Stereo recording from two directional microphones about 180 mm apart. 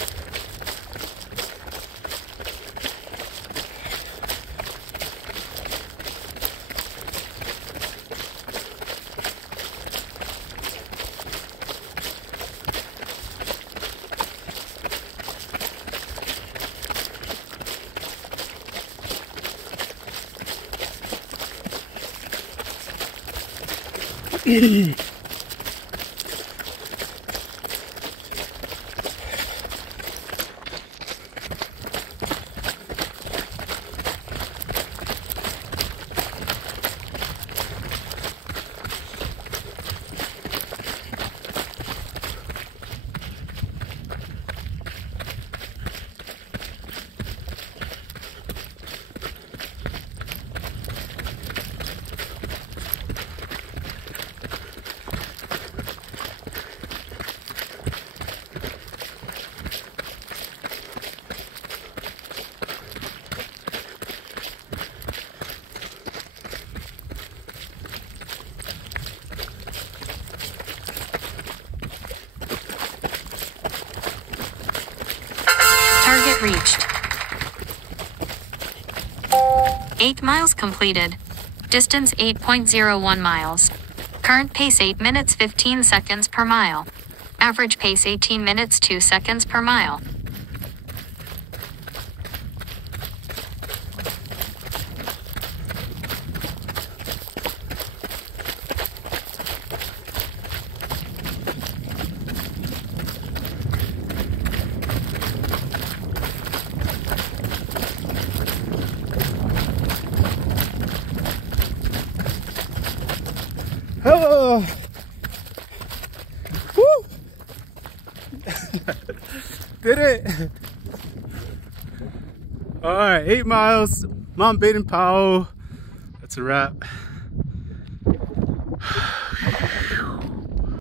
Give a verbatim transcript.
Target reached. eight miles completed. Distance eight point zero one miles. Current pace eight minutes fifteen seconds per mile. Average pace eighteen minutes two seconds per mile. Hello. Woo. Did it. All right, eight miles, Mount Baden Powell. That's a wrap.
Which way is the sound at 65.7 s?
45° right (ahead or behind).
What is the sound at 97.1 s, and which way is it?
Walk, 40° right (ahead or behind).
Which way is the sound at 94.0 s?
60° right (ahead or behind).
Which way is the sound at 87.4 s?
Centre (ahead or behind).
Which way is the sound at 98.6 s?
45° right (ahead or behind).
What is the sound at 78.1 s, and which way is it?
Walk, 45° right (ahead or behind).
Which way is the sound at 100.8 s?
65° right (ahead or behind).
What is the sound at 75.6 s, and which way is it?
Music, 5° left (ahead or behind).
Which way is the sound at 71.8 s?
50° right (ahead or behind).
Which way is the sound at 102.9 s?
65° right (ahead or behind).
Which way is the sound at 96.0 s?
70° right (ahead or behind).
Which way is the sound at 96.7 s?
55° right (ahead or behind).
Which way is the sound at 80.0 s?
Centre (ahead or behind).